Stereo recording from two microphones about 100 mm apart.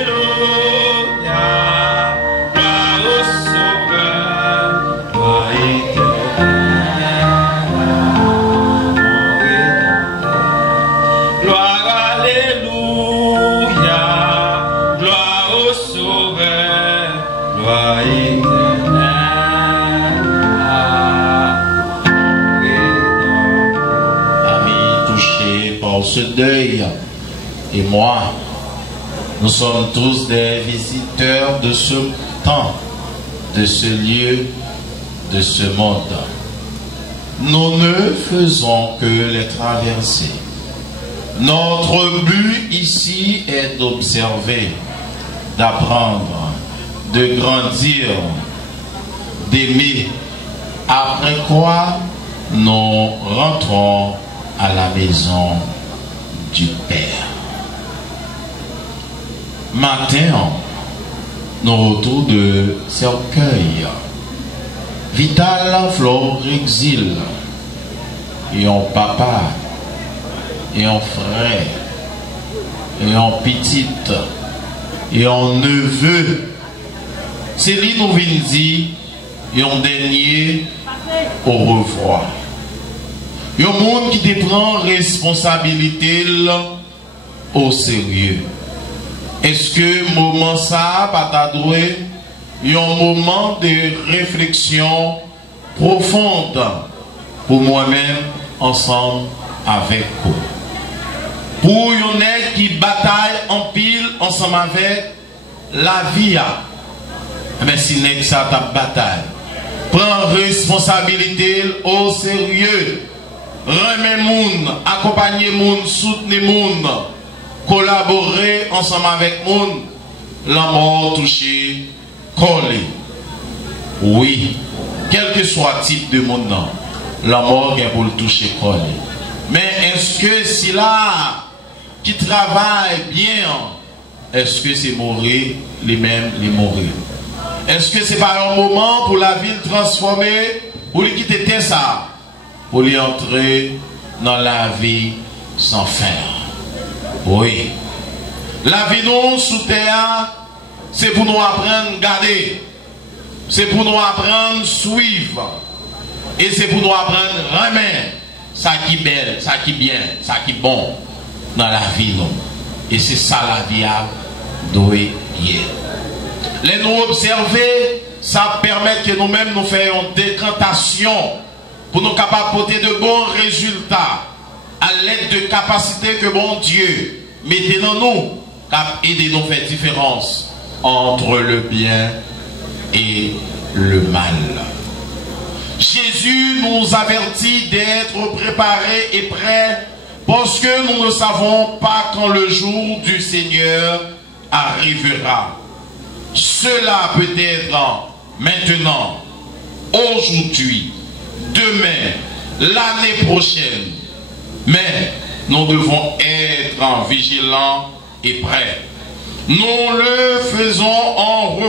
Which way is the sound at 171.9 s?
20° right (ahead or behind).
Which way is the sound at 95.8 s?
20° right (ahead or behind).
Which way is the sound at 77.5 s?
20° right (ahead or behind).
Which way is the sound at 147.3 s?
20° right (ahead or behind).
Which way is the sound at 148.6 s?
20° right (ahead or behind).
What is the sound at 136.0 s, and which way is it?
A man's voice, 25° right (ahead or behind).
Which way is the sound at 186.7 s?
20° right (ahead or behind).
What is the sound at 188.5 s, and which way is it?
A man's voice, 20° right (ahead or behind).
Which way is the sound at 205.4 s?
20° right (ahead or behind).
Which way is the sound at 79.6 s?
25° right (ahead or behind).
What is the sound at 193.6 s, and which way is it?
A man's voice, 20° right (ahead or behind).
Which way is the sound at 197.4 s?
20° right (ahead or behind).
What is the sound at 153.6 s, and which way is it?
A man's voice, 20° right (ahead or behind).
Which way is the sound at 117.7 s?
20° right (ahead or behind).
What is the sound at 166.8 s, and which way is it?
A man's voice, 20° right (ahead or behind).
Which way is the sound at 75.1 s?
25° right (ahead or behind).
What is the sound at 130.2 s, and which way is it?
A man's voice, 20° right (ahead or behind).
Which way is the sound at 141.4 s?
20° right (ahead or behind).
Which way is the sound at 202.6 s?
20° right (ahead or behind).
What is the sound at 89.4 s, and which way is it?
A man's voice, 25° right (ahead or behind).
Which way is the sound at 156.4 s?
20° right (ahead or behind).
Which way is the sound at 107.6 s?
20° right (ahead or behind).